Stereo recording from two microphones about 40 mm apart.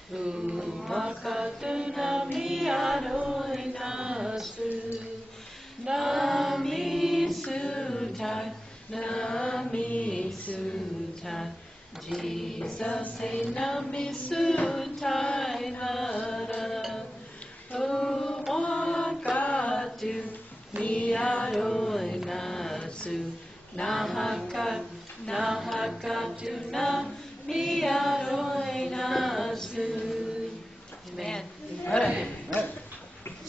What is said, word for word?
Umakatuna miado inasu, nami sutai, nami sutai, Jesus say nami sutai hara, umakatu miado inasu, nahakat, nahakatu na miado inasu. Amen. Amen.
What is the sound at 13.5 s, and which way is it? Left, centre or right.
Music, centre.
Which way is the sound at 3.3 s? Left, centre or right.
Centre.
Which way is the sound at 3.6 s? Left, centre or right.
Centre.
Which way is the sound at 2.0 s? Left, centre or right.
Centre.